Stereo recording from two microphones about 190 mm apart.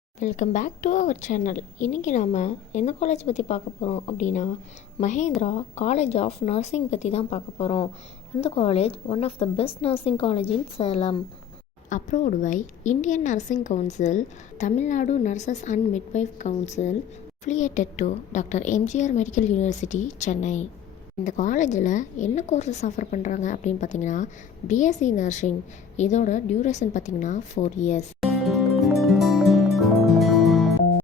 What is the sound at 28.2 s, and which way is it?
Music, centre (ahead or behind).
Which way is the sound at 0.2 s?
40° left (ahead or behind).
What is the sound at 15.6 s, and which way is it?
A woman's voice, 40° left (ahead or behind).